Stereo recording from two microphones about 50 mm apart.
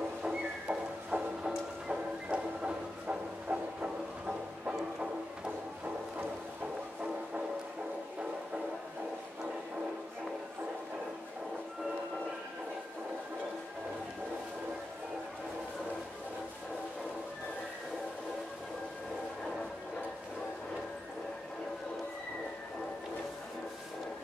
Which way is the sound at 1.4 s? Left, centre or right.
Centre.